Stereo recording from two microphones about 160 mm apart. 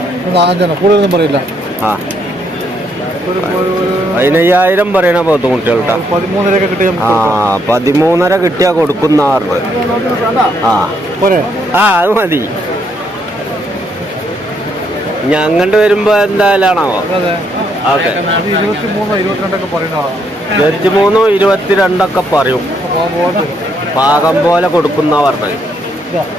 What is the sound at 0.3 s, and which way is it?
Speech, 90° right.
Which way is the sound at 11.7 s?
10° right (ahead or behind).